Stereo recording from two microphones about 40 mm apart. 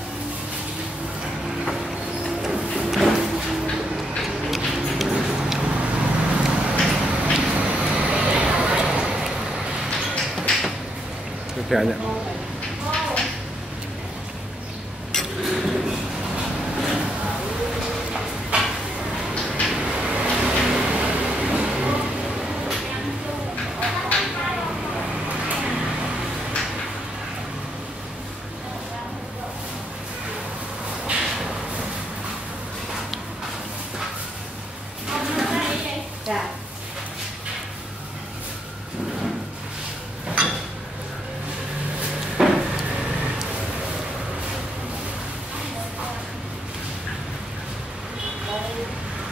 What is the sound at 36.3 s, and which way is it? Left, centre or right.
A woman's voice, centre.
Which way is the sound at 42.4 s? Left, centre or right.
Centre.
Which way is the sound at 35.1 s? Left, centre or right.
Centre.